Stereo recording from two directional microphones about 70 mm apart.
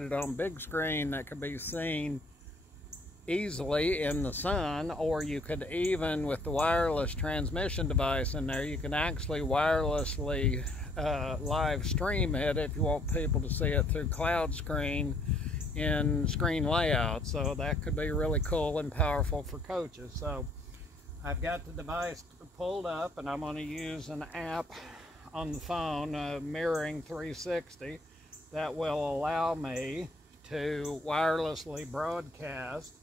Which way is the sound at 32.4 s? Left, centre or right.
Right.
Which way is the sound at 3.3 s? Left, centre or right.
Centre.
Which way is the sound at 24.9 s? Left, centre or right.
Centre.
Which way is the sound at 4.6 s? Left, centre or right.
Centre.